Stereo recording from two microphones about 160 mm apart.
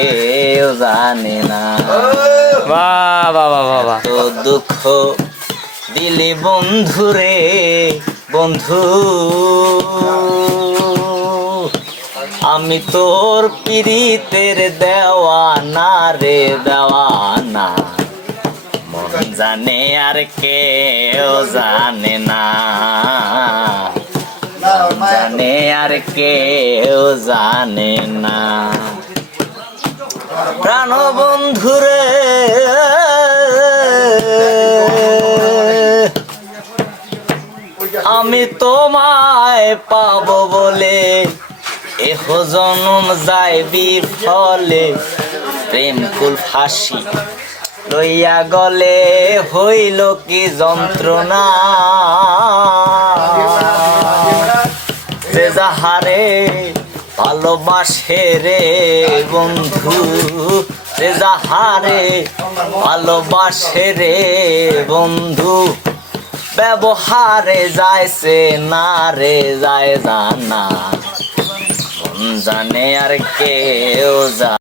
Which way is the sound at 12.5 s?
30° right (ahead or behind).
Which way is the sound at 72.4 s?
20° right (ahead or behind).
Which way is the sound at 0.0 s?
25° right (ahead or behind).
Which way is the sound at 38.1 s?
25° right (ahead or behind).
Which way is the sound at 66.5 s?
25° right (ahead or behind).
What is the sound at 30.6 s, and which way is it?
Music, 20° right (ahead or behind).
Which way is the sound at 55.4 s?
20° right (ahead or behind).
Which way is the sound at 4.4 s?
25° right (ahead or behind).